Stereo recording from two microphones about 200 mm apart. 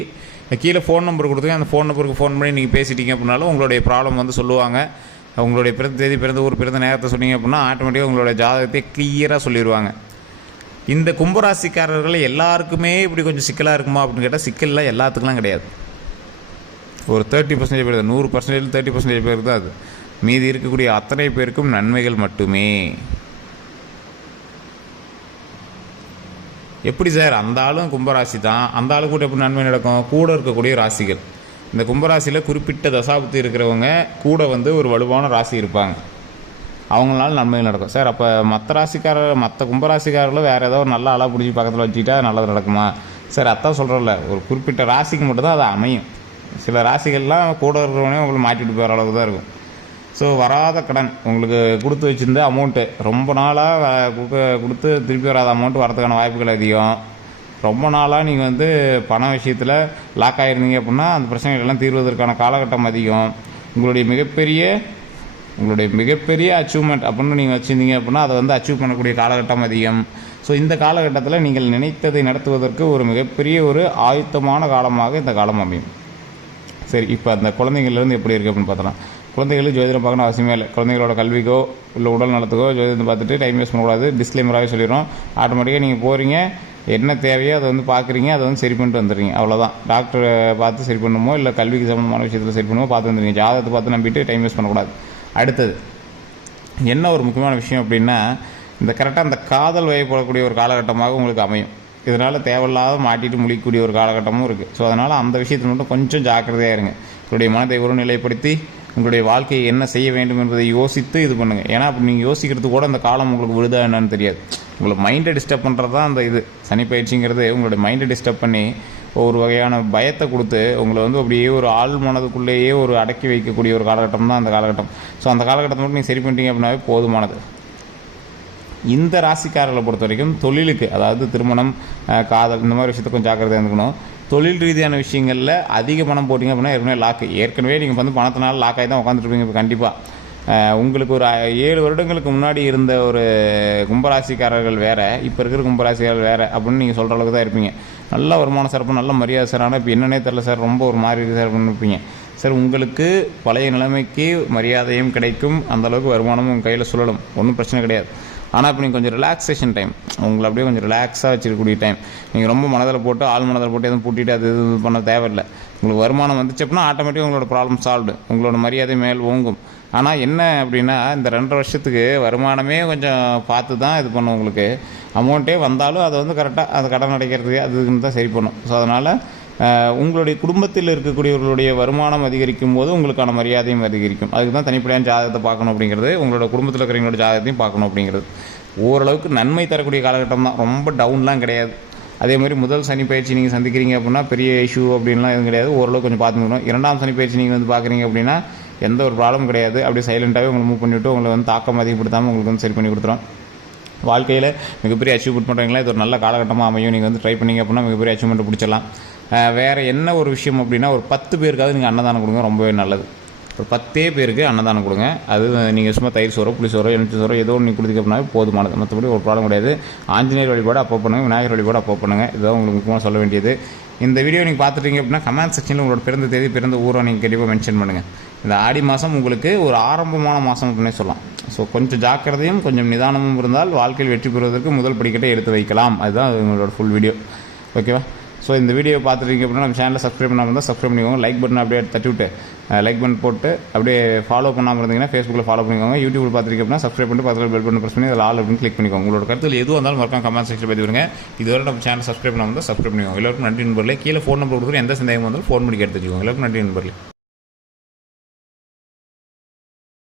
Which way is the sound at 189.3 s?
40° right (ahead or behind).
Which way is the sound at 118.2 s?
45° right (ahead or behind).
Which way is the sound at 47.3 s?
35° right (ahead or behind).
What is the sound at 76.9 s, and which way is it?
A man's voice, 35° right (ahead or behind).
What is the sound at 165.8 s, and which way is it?
A man's voice, 50° right (ahead or behind).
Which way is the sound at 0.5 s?
50° right (ahead or behind).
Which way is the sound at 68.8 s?
50° right (ahead or behind).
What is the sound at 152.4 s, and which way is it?
Speech, 50° right (ahead or behind).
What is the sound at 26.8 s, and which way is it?
A man's voice, 50° right (ahead or behind).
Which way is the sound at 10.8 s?
60° right (ahead or behind).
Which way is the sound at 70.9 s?
40° right (ahead or behind).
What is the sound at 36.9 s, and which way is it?
A man's voice, 40° right (ahead or behind).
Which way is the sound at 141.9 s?
40° right (ahead or behind).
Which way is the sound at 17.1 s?
55° right (ahead or behind).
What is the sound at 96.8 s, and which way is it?
Speech, 45° right (ahead or behind).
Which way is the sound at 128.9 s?
45° right (ahead or behind).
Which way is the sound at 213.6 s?
50° right (ahead or behind).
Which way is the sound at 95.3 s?
40° right (ahead or behind).